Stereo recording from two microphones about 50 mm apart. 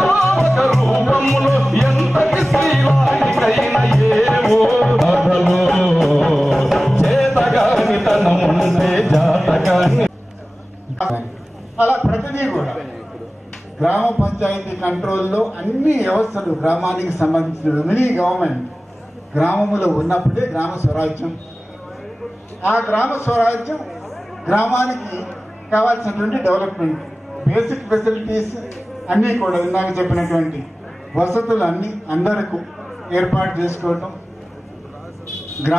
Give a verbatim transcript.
అలా ప్రతిదీ కూడా గ్రామ పంచాయతీ కంట్రోల్లో అన్ని వ్యవస్థలు గ్రామానికి సంబంధించిన మినీ గవర్నమెంట్ గ్రామంలో ఉన్నప్పుడే గ్రామ స్వరాజ్యం. ఆ గ్రామ స్వరాజ్యం గ్రామానికి కావాల్సినటువంటి డెవలప్మెంట్, బేసిక్ ఫెసిలిటీస్ అన్నీ కూడా ఇందాక చెప్పినటువంటి వసతులు అన్నీ అందరికీ ఏర్పాటు చేసుకోవటం,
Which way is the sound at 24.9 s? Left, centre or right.
Centre.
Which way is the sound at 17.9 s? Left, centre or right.
Centre.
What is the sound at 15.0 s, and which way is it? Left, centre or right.
A man's voice, left.